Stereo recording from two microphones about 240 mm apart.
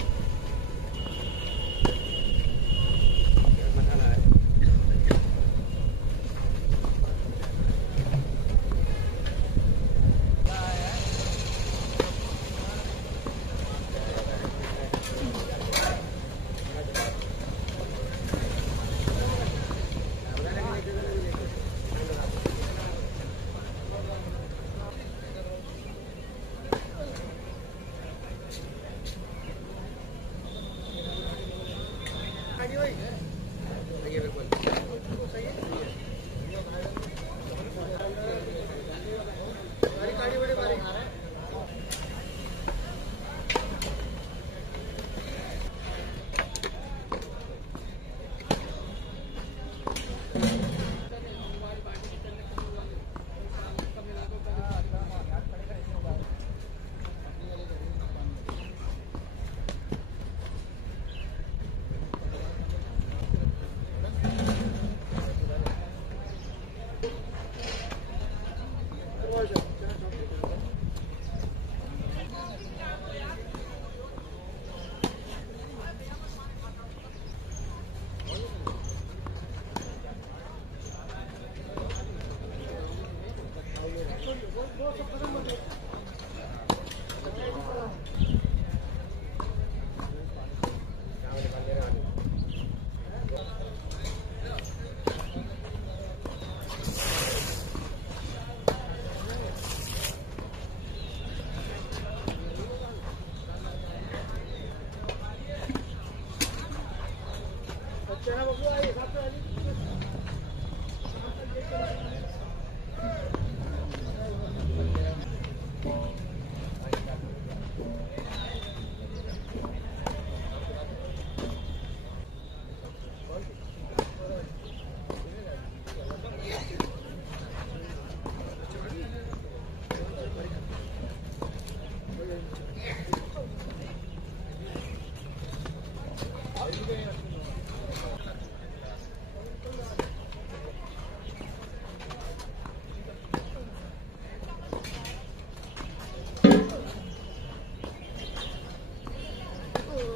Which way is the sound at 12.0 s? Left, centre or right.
Centre.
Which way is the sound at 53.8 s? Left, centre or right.
Centre.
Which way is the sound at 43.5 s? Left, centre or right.
Left.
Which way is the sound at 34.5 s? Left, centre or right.
Left.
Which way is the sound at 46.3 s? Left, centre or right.
Left.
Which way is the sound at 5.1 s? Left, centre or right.
Centre.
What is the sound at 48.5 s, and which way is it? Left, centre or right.
Arrow, right.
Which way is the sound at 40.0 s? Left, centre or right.
Left.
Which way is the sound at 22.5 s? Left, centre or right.
Centre.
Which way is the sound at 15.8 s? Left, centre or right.
Left.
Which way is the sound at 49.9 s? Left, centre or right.
Left.